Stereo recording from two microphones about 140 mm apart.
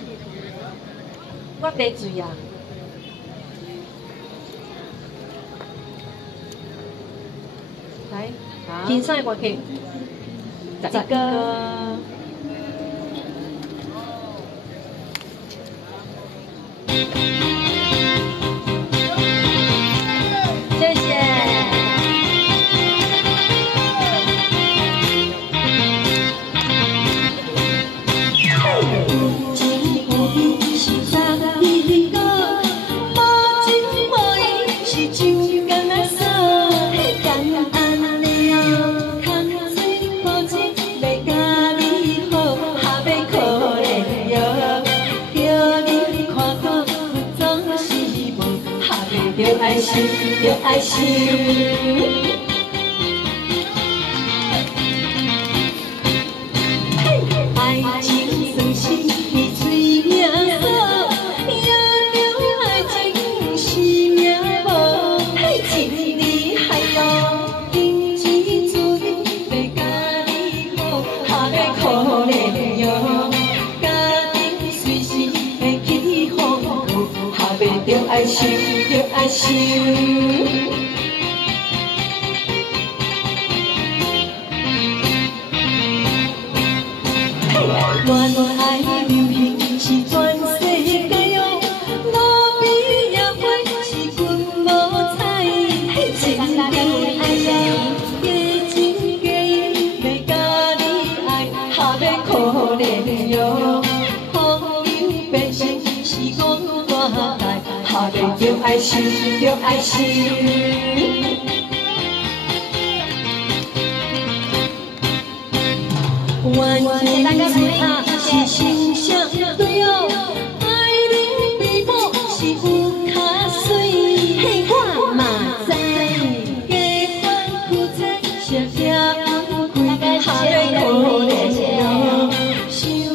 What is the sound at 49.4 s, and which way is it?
Speech, 15° left (ahead or behind).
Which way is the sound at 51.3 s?
20° left (ahead or behind).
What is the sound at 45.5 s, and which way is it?
Music, 15° left (ahead or behind).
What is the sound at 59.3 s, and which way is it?
Music, 15° left (ahead or behind).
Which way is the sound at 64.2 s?
15° left (ahead or behind).